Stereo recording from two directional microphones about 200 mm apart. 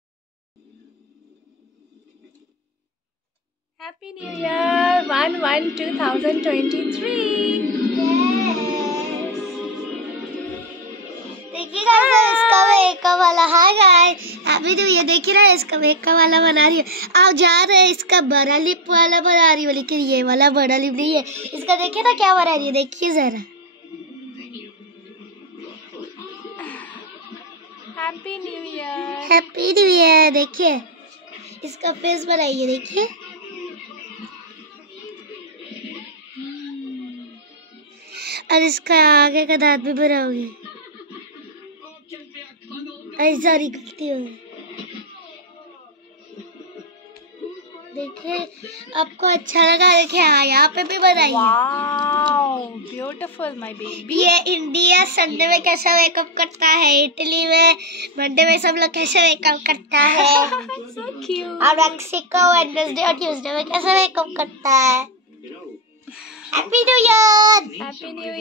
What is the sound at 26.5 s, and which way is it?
Laughter, 5° left (ahead or behind).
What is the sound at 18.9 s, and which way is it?
Child singing, 40° right (ahead or behind).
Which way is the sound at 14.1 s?
50° right (ahead or behind).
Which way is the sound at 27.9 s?
10° left (ahead or behind).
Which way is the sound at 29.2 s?
45° right (ahead or behind).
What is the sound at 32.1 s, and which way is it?
A child's voice, 35° right (ahead or behind).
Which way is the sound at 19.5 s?
45° right (ahead or behind).